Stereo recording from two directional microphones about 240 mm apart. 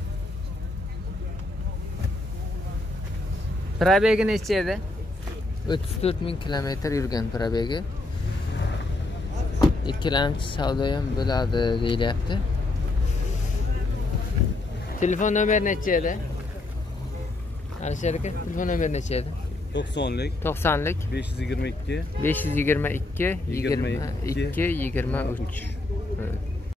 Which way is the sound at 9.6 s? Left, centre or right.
Centre.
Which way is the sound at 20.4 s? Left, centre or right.
Centre.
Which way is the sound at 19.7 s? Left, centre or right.
Left.